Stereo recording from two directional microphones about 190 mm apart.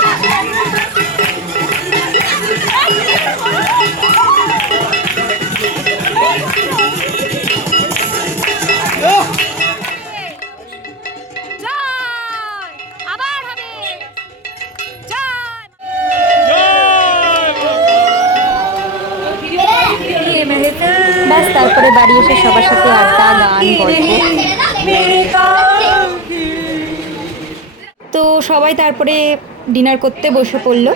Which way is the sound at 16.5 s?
40° left (ahead or behind).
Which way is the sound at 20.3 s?
15° right (ahead or behind).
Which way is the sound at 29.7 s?
45° right (ahead or behind).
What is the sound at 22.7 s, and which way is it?
Speech, 20° right (ahead or behind).